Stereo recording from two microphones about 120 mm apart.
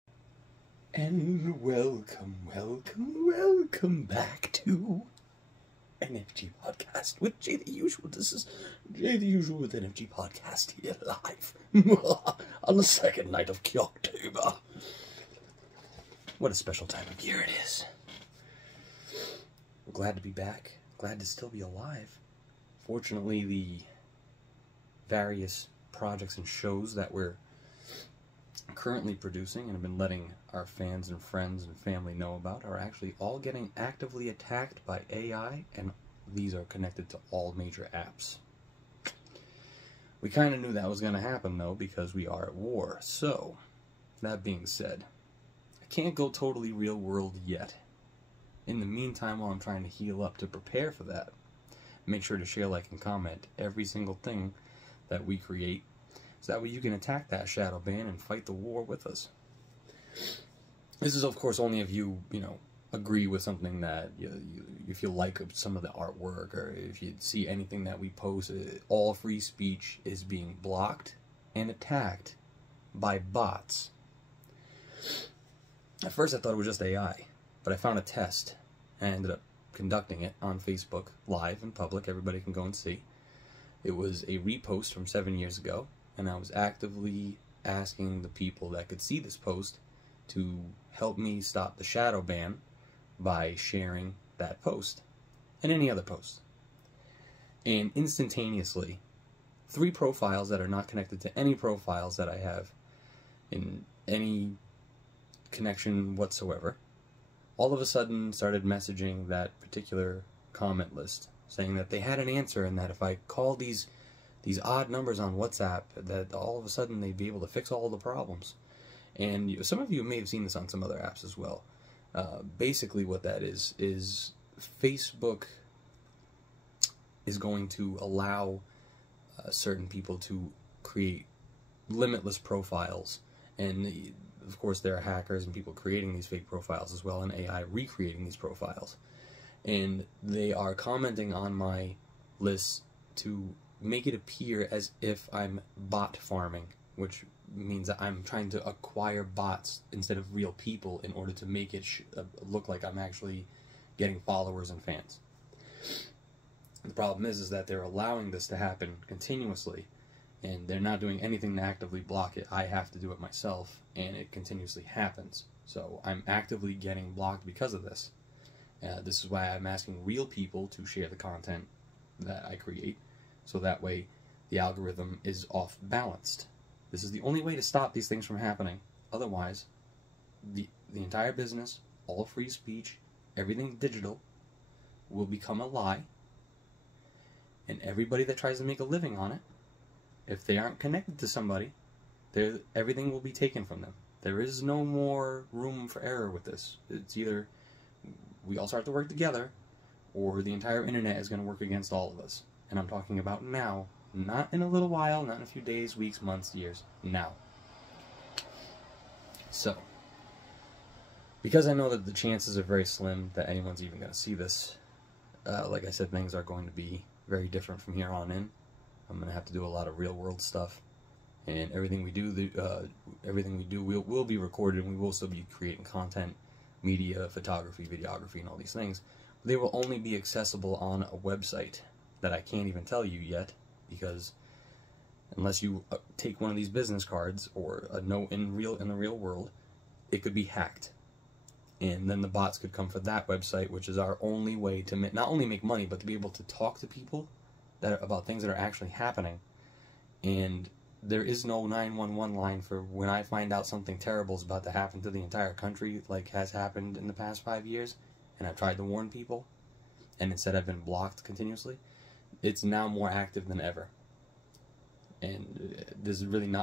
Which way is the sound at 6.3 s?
35° right (ahead or behind).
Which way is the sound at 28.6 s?
30° right (ahead or behind).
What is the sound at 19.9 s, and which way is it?
Speech, 30° right (ahead or behind).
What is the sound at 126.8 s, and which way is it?
Speech, 30° right (ahead or behind).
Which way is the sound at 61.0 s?
35° right (ahead or behind).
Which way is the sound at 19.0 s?
40° right (ahead or behind).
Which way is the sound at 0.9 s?
35° right (ahead or behind).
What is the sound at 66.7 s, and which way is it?
Speech, 30° right (ahead or behind).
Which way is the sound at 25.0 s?
30° right (ahead or behind).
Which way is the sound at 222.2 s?
30° right (ahead or behind).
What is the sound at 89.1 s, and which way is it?
Speech, 30° right (ahead or behind).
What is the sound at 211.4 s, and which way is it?
Speech, 30° right (ahead or behind).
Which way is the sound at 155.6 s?
35° right (ahead or behind).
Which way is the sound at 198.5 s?
30° right (ahead or behind).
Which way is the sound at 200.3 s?
30° right (ahead or behind).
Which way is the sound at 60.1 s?
45° right (ahead or behind).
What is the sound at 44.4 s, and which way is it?
Speech, 25° right (ahead or behind).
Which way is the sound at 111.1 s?
30° right (ahead or behind).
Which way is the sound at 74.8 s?
45° right (ahead or behind).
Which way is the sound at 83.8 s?
35° right (ahead or behind).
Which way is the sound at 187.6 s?
30° right (ahead or behind).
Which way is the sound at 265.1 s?
30° right (ahead or behind).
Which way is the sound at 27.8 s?
35° right (ahead or behind).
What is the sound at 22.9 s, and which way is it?
Speech, 30° right (ahead or behind).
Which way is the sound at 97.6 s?
35° right (ahead or behind).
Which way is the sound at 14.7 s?
45° right (ahead or behind).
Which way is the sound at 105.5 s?
30° right (ahead or behind).